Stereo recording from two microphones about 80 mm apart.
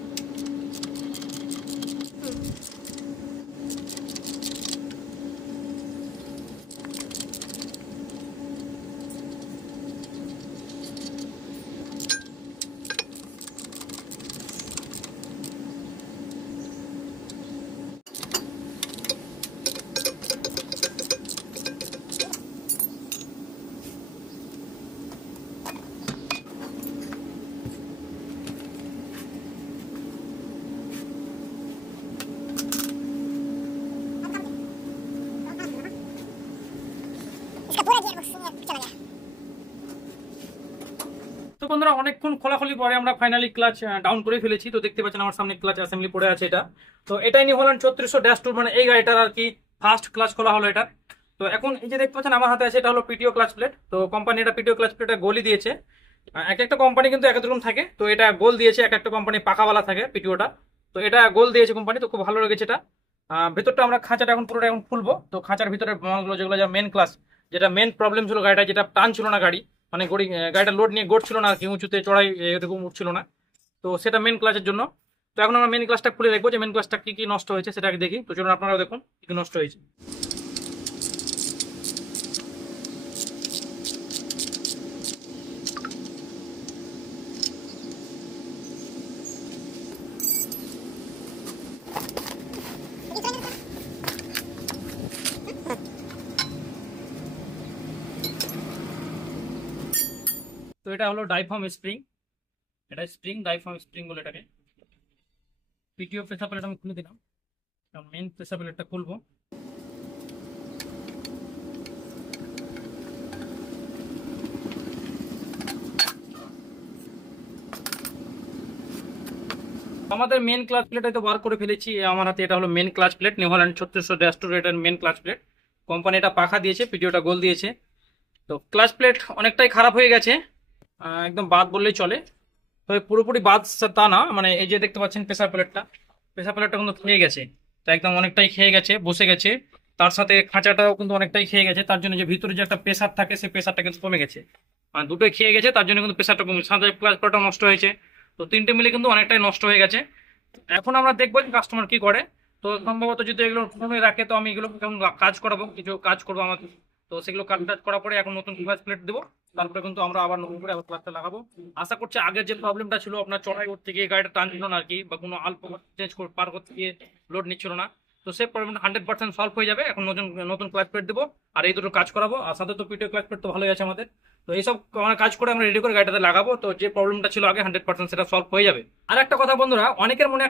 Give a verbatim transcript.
তো বন্ধুরা অনেকক্ষণ খোলাখুলি পরে আমরা ফাইনালি ক্লাচ ডাউন করে ফেলেছি। তো দেখতে পাচ্ছেন আমার সামনে ক্লাচ অ্যাসেম্বলি পড়ে আছে এটা। তো এটাই নিয়ে হলেন চৌত্রিশশো ড্যাশ টু, মানে এই গাড়িটার আর কি ফার্স্ট ক্লাচ খোলা হলো এটা। তো এখন এই যে দেখতে পাচ্ছেন আমার হাতে আছে এটা হলো পিটিও ক্লাচ প্লেট। তো কোম্পানি এটা পিটিও ক্লাচ প্লেটটা গোলই দিয়েছে। এক একটা কোম্পানি কিন্তু এক এক রকম থাকে, তো এটা গোল দিয়েছে, এক একটা কোম্পানি পাকাওয়ালা থাকে পিটিওটা। তো এটা গোল দিয়েছে কোম্পানি, তো খুব ভালো লেগেছে এটা। ভেতরটা আমরা খাঁচাটা এখন পুরোটা এখন খুলবো। তো খাঁচার ভিতরে মালগুলো যেগুলো যা মেন ক্লাস, যেটা মেন প্রবলেম ছিল গাড়িটা, যেটা টান ছিল না গাড়ি, মানে গড়ি গাড়িটা লোড নিয়ে গড় ছিল না আর কি, উঁচুতে চড়াই এরকম উঠছিল না, তো সেটা মেন ক্লাসের জন্য। তো এখন আমরা মেন ক্লাসটা খুলে দেখবো যে মেন ক্লাসটা কি কি নষ্ট হয়েছে সেটাকে দেখি। তো চলুন আপনারাও দেখুন কি কি নষ্ট হয়েছে। তো এটা হলো ডাইফর্ম স্প্রিং, এটা স্প্রিং ডাইফর্ম স্প্রিং বলে এটাকে। পিটিও প্রেসার প্লেট আমি খুলে দিলাম, মেন প্রেসার প্লেটটা খুলবো। আমাদের মেন ক্লাচ প্লেট তো বার করে ফেলেছি আমার হাতে। এটা হলো main clutch plate, new Holland ছত্রিশশো ড্যাশ টু এটার মেন ক্লাচ প্লেট। কোম্পানি এটা পাখা দিয়েছে, পিটিওটা গোল দিয়েছে। তো ক্লাচ প্লেট অনেকটাই খারাপ হয়ে গেছে, একদম বাদ বললেই চলে। তবে পুরোপুরি বাদ তা না, মানে এই যে দেখতে পাচ্ছেন প্রেসার প্লেটটা, প্রেসার প্লেটটা কিন্তু খেয়ে গেছে, তো একদম অনেকটাই খেয়ে গেছে, বসে গেছে। তার সাথে খাঁচাটাও কিন্তু অনেকটাই খেয়ে গেছে, তার জন্য যে ভিতরে যে একটা প্রেসার থাকে সেই প্রেসারটা কিন্তু কমে গেছে, মানে দুটোই খেয়ে গেছে, তার জন্য কিন্তু প্রেসারটা কমে গেছে। সাথে ক্লাচ প্লেটটা নষ্ট হয়েছে, তো তিনটে মিলে কিন্তু অনেকটাই নষ্ট হয়ে গেছে। এখন আমরা দেখবো যে কাস্টমার কি করে। তো সম্ভবত যদি এগুলো ফোনে রাখে তো আমি এগুলো কাজ করাবো, কিছু কাজ করবো আমাদের। তো সেগুলো কাজ টাজ করার পরে এখন নতুন ক্লাচ প্লেট দেবো, তারপরে কিন্তু আমরা আবার নতুন করে আবার ক্লাচটা লাগাবো। আশা করছি আগের যে প্রবলেমটা ছিল আপনার চড়াই করতে গিয়ে গাড়িটা টানছিল না আর কি, বা কোনো আলপো চেঞ্জ করে পার করতে গিয়ে লোড নিচ্ছিল না, তো সেই প্রবলেমটা হান্ড্রেড পার্সেন্ট সলভ হয়ে যাবে। এখন নতুন নতুন ক্লাচ প্লেট দেবো আর এই দুটো কাজ করাবো। আর সাথে তো পিটিও ক্লাচ প্লেট তো ভালোই আছে আমাদের। তো এইসব মানে কাজ করে আমরা রেডি করে গাড়িটাতে লাগাবো, তো যে প্রবলেমটা ছিল আগে হান্ড্রেড পার্সেন্ট সেটা সলভ হয়ে যাবে। আর একটা কথা বন্ধুরা, অনেকের মনে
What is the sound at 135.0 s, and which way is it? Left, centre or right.
Speech, centre.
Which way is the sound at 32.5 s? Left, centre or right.
Left.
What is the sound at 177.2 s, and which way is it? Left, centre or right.
A man's voice, centre.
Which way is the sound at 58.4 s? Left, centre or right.
Centre.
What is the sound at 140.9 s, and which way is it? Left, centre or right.
Speech, centre.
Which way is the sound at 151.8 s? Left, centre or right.
Centre.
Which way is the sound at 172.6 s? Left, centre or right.
Left.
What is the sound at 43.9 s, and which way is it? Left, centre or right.
Speech, centre.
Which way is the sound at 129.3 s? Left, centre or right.
Centre.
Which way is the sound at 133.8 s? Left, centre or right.
Left.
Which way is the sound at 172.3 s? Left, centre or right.
Left.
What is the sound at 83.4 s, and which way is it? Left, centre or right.
Scissors, centre.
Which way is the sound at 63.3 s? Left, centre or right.
Centre.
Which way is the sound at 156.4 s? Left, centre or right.
Left.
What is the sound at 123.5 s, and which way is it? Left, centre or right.
Speech, centre.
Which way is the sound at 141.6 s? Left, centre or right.
Right.